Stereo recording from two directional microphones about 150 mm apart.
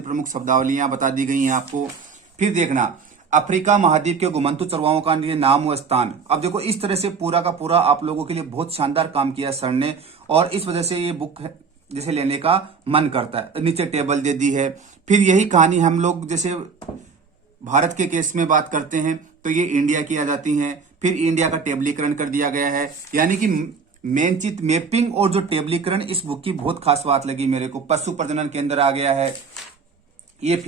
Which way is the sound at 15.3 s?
55° right (ahead or behind).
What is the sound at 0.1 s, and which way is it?
Speech, 60° right (ahead or behind).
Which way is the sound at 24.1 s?
55° right (ahead or behind).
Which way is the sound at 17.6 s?
55° right (ahead or behind).